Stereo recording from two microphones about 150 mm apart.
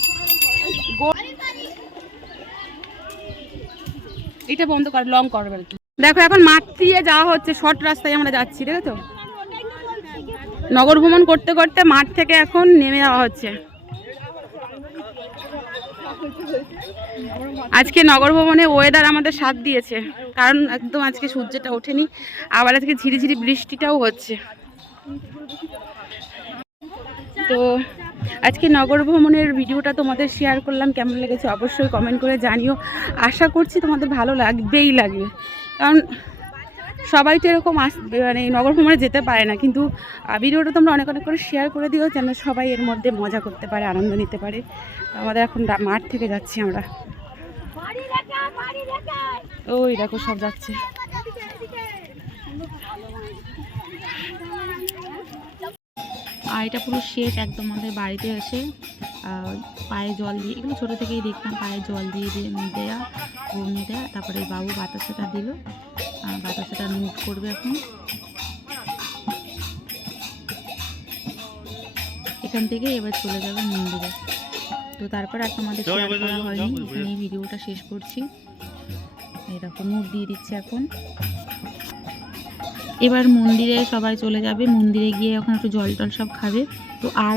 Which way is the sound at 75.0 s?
5° left (ahead or behind).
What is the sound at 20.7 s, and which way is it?
Speech, 25° right (ahead or behind).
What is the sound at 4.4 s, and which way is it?
Speech, 80° right.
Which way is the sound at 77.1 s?
5° left (ahead or behind).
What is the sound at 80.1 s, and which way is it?
Speech, 10° left (ahead or behind).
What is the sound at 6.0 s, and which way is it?
Speech, 15° right (ahead or behind).